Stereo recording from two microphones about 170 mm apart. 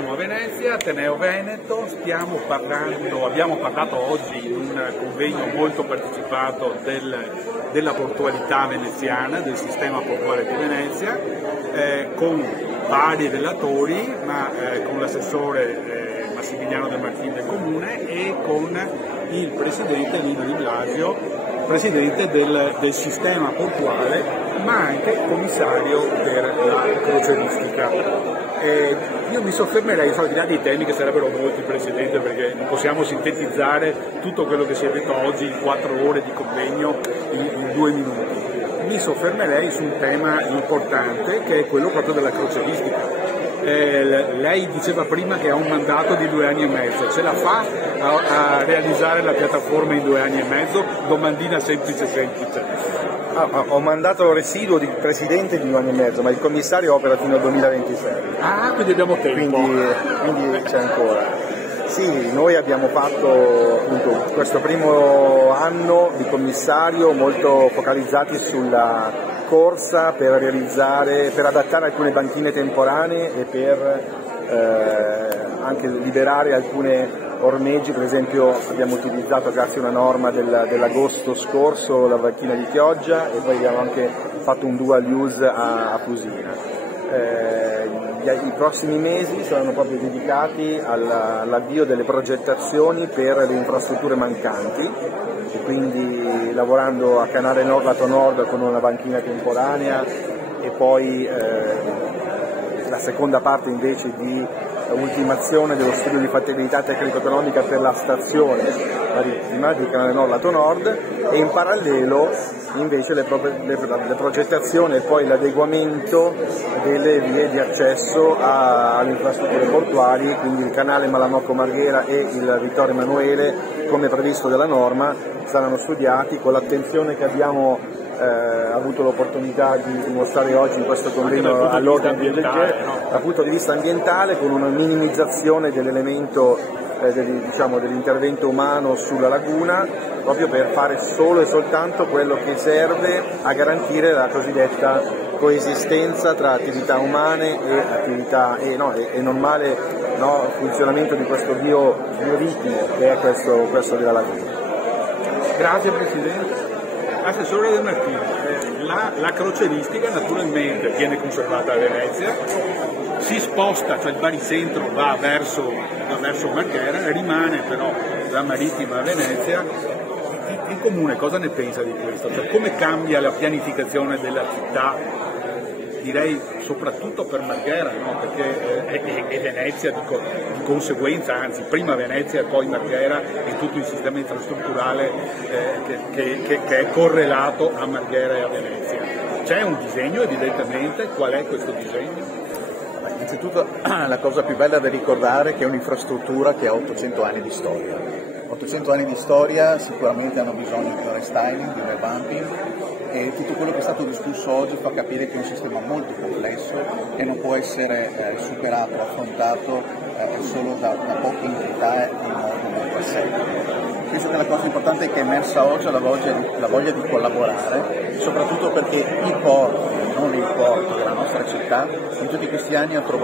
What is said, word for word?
A Venezia, Ateneo Veneto, stiamo parlando, abbiamo parlato oggi in un convegno molto partecipato del, della portualità veneziana, del sistema portuale di Venezia, eh, con vari relatori, ma eh, con l'assessore eh, Massimiliano De Martini del Comune e con il presidente Nino Di Blasio, presidente del, del sistema portuale, ma anche commissario per la crocieristica. Eh, io mi soffermerei, al di là dei temi che sarebbero molti, Presidente, perché non possiamo sintetizzare tutto quello che si è detto oggi in quattro ore di convegno in, in due minuti. Mi soffermerei su un tema importante che è quello proprio della crocieristica. Eh, lei diceva prima che ha un mandato di due anni e mezzo, ce la fa a, a realizzare la piattaforma in due anni e mezzo? Domandina semplice semplice. Ah, ho un mandato residuo di presidente di due anni e mezzo, ma il commissario opera fino al duemilaventisei. Ah, quindi abbiamo tempo. Quindi, quindi c'è ancora. Sì, noi abbiamo fatto appunto questo primo anno di commissario molto focalizzati sulla corsa per realizzare, per adattare alcune banchine temporanee e per eh, anche liberare alcune ormeggi. Per esempio abbiamo utilizzato, grazie a una norma del, dell'agosto scorso, la banchina di Chioggia, e poi abbiamo anche fatto un dual use a, a Fusina. Eh, I prossimi mesi saranno proprio dedicati all'avvio delle progettazioni per le infrastrutture mancanti, e quindi lavorando a Canale Nord lato nord con una banchina temporanea, e poi eh, la seconda parte invece di ultimazione dello studio di fattibilità tecnico-economica per la stazione marittima di Canale Nord lato nord, e in parallelo invece le, pro le, le progettazioni e poi l'adeguamento delle vie di accesso alle infrastrutture portuali, quindi il canale Malamocco-Marghera e il Vittorio Emanuele, come previsto dalla norma, saranno studiati con l'attenzione che abbiamo eh, avuto l'opportunità di dimostrare oggi in questo convegno all'ordine del giorno, dal punto di vista ambientale, con una minimizzazione dell'elemento eh, del, diciamo, dell'intervento umano sulla laguna, proprio per fare solo e soltanto quello che serve a garantire la cosiddetta coesistenza tra attività umane e attività e, no, e, e normale no, funzionamento di questo bio, bioritmo che è questo, questo della laguna. Grazie Presidente. Assessore De Martini, eh, la, la crocieristica naturalmente viene conservata a Venezia, si sposta, cioè il baricentro va verso, va verso Marghera, rimane però la marittima a Venezia. Il Comune cosa ne pensa di questo? Cioè, come cambia la pianificazione della città, direi soprattutto per Marghera, no? Perché eh, è, è Venezia di, co di conseguenza, anzi prima Venezia e poi Marghera, e tutto il sistema infrastrutturale eh, che, che, che, che è correlato a Marghera e a Venezia. C'è un disegno evidentemente, qual è questo disegno? Innanzitutto la cosa più bella da ricordare è che è un'infrastruttura che ha ottocento anni di storia. ottocento anni di storia sicuramente hanno bisogno di un restyling, di un revamping, e tutto quello che è stato discusso oggi fa capire che è un sistema molto complesso e non può essere eh, superato, affrontato eh, solo da, da poche entità in modo molto assettico. Penso che la cosa importante è che è emersa oggi la voglia, di, la voglia di collaborare, soprattutto perché i porti, non il porto della nostra città, in tutti questi anni ha trovato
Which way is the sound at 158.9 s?
Centre (ahead or behind).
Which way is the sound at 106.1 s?
15° left (ahead or behind).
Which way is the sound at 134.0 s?
15° left (ahead or behind).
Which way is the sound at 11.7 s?
Centre (ahead or behind).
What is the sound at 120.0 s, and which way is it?
A man's voice, 15° left (ahead or behind).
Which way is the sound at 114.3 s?
15° left (ahead or behind).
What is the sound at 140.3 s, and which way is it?
A man's voice, 15° left (ahead or behind).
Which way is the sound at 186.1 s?
Centre (ahead or behind).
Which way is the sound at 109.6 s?
15° left (ahead or behind).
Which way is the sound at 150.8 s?
15° left (ahead or behind).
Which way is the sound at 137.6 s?
15° left (ahead or behind).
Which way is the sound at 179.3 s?
Centre (ahead or behind).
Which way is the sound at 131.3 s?
10° left (ahead or behind).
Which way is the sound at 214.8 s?
15° right (ahead or behind).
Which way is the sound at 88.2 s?
15° left (ahead or behind).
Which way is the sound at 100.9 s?
15° left (ahead or behind).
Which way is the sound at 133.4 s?
15° left (ahead or behind).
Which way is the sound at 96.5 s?
15° left (ahead or behind).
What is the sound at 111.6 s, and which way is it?
A man's voice, 15° left (ahead or behind).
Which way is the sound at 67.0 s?
15° left (ahead or behind).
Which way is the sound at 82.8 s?
10° left (ahead or behind).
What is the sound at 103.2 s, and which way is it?
A man's voice, 15° left (ahead or behind).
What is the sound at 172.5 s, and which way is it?
A man's voice, 10° left (ahead or behind).